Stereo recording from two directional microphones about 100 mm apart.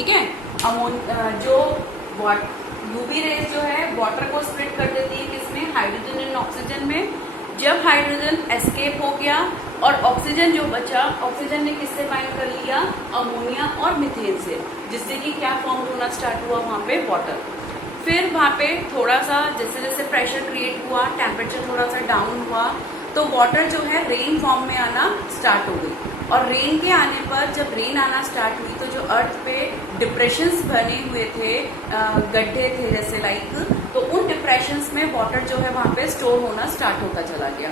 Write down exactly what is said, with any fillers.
ठीक है। जो यूवी रेज जो है वाटर को स्प्लिट कर देती है किसमें, हाइड्रोजन एंड ऑक्सीजन में। जब हाइड्रोजन एस्केप हो गया और ऑक्सीजन जो बचा, ऑक्सीजन ने किससे बाइंड कर लिया, अमोनिया और मीथेन से, जिससे कि क्या फॉर्म होना स्टार्ट हुआ वहां पे, वाटर। फिर वहां पे थोड़ा सा जैसे जैसे प्रेशर क्रिएट हुआ, टेम्परेचर थोड़ा सा डाउन हुआ, तो वाटर जो है रेन फॉर्म में आना स्टार्ट हो गई। और रेन के आने पर जब रेन आना स्टार्ट हुई तो जो अर्थ पे डिप्रेशंस बने हुए थे, गड्ढे थे जैसे लाइक, तो उन डिप्रेशंस में वाटर जो है वहां पे स्टोर होना स्टार्ट होता चला गया।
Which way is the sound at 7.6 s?
15° left (ahead or behind).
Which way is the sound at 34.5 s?
30° left (ahead or behind).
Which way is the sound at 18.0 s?
5° left (ahead or behind).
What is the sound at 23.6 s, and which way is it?
A woman's voice, 30° left (ahead or behind).